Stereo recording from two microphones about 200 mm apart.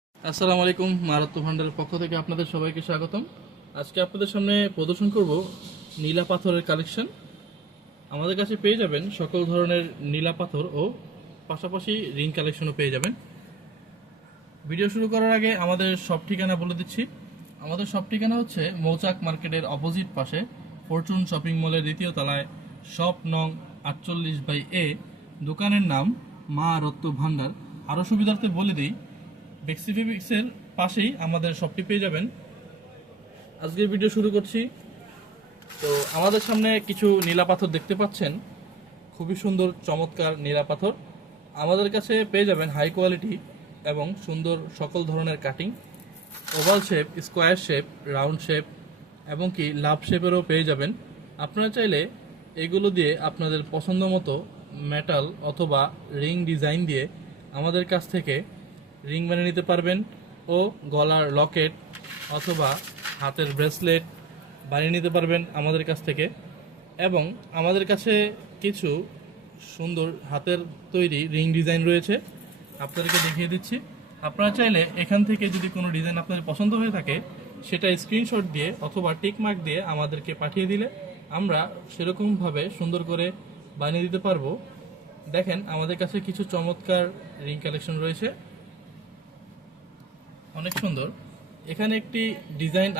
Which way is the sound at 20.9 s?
40° right (ahead or behind).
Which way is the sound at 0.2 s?
50° right (ahead or behind).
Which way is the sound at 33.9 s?
50° right (ahead or behind).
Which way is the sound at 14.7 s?
50° right (ahead or behind).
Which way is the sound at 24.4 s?
40° right (ahead or behind).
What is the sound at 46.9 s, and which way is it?
A man's voice, 55° right (ahead or behind).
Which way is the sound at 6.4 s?
55° right (ahead or behind).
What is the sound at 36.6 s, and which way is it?
Speech, 45° right (ahead or behind).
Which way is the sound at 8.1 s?
35° right (ahead or behind).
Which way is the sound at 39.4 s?
50° right (ahead or behind).